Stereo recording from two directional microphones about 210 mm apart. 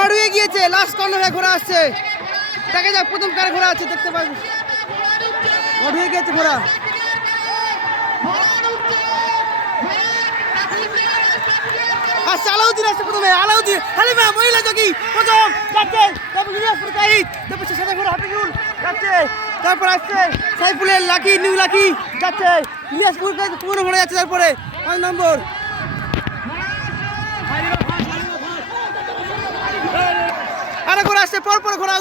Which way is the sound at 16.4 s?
15° right (ahead or behind).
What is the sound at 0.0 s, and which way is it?
A man's voice, centre (ahead or behind).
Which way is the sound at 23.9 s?
Centre (ahead or behind).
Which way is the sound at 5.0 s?
25° right (ahead or behind).